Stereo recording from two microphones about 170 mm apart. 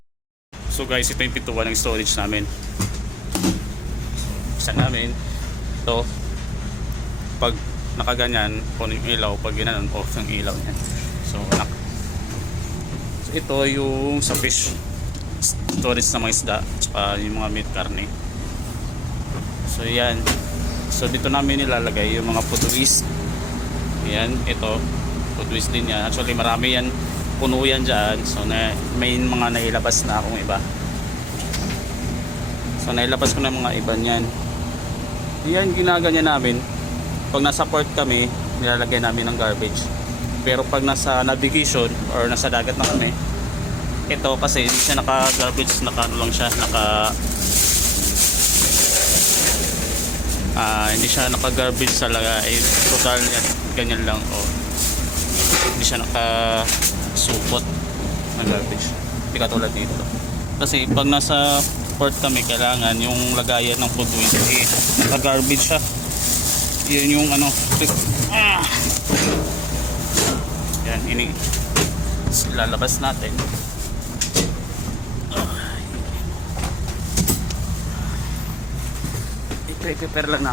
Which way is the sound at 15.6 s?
15° right (ahead or behind).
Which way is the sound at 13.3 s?
20° right (ahead or behind).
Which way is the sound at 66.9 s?
50° right (ahead or behind).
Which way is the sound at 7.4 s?
15° right (ahead or behind).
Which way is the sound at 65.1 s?
50° right (ahead or behind).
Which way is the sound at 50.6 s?
5° right (ahead or behind).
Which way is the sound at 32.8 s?
10° right (ahead or behind).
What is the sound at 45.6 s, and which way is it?
Speech, 10° right (ahead or behind).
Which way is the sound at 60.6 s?
35° right (ahead or behind).